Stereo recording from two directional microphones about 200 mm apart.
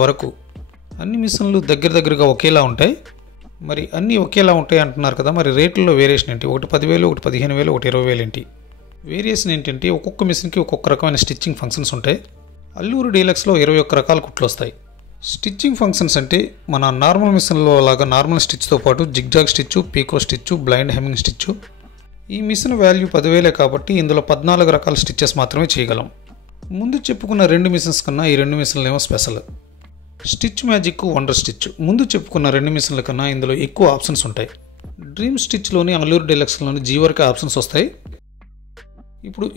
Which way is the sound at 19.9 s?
45° left (ahead or behind).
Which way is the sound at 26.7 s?
35° left (ahead or behind).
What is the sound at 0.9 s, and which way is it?
Speech, 45° left (ahead or behind).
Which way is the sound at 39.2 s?
35° left (ahead or behind).